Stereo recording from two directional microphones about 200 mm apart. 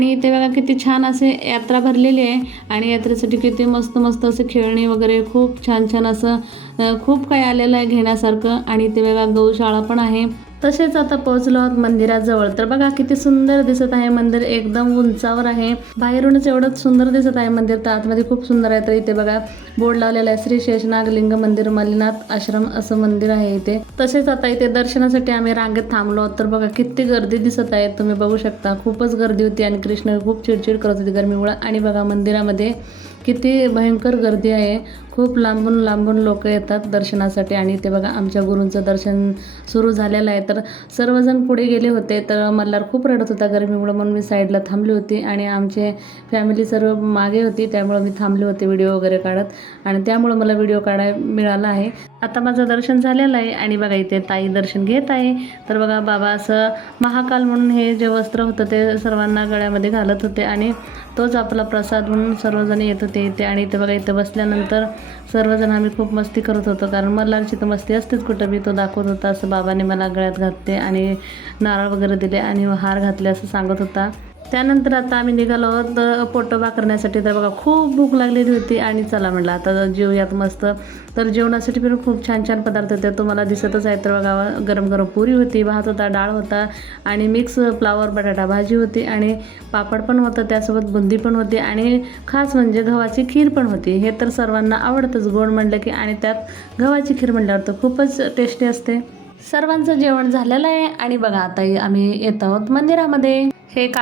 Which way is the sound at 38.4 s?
50° right (ahead or behind).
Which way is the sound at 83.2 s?
30° right (ahead or behind).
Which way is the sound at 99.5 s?
35° right (ahead or behind).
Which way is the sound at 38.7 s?
30° right (ahead or behind).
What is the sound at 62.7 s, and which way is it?
A woman's voice, 25° right (ahead or behind).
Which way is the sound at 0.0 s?
35° right (ahead or behind).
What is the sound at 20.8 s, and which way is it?
A woman's voice, 25° right (ahead or behind).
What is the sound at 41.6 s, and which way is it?
A woman's voice, 30° right (ahead or behind).